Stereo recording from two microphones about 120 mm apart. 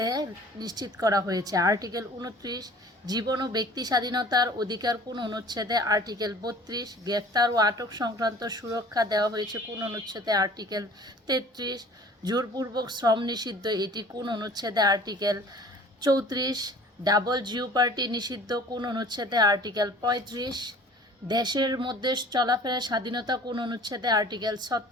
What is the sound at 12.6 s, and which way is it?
Speech, 35° right (ahead or behind).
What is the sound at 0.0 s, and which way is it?
Speech, 35° right (ahead or behind).